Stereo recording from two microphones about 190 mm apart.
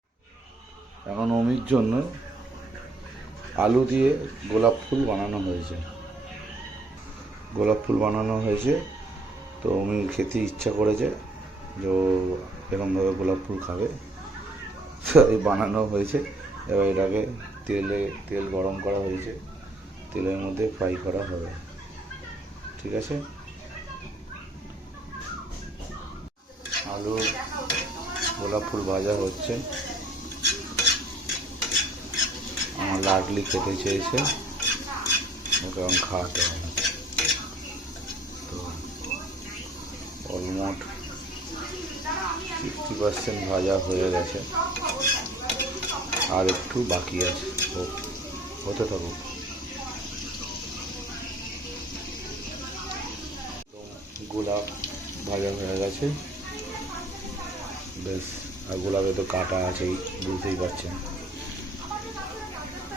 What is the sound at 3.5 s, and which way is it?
Speech, 10° right (ahead or behind).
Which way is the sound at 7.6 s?
5° right (ahead or behind).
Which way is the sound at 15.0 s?
5° right (ahead or behind).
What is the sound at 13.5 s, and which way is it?
Speech, 10° right (ahead or behind).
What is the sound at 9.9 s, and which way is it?
Speech, 10° right (ahead or behind).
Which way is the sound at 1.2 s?
5° right (ahead or behind).